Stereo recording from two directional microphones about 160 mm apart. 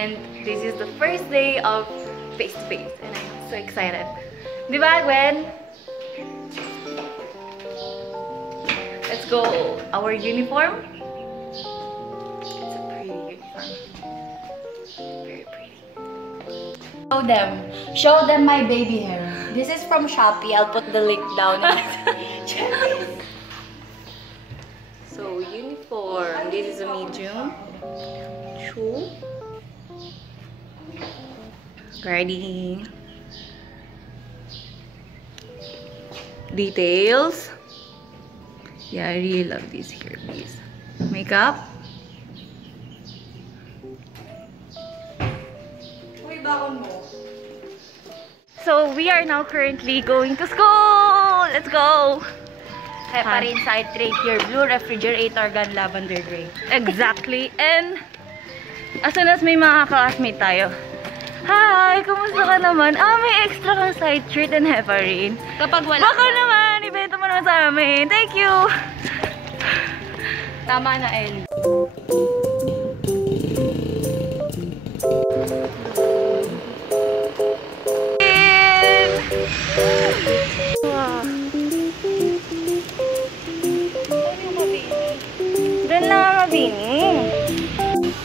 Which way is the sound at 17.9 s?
40° left (ahead or behind).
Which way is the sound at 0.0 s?
5° left (ahead or behind).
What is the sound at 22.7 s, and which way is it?
Music, 15° right (ahead or behind).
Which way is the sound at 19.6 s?
60° left (ahead or behind).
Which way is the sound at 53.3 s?
10° left (ahead or behind).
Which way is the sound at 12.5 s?
10° left (ahead or behind).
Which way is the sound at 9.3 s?
5° left (ahead or behind).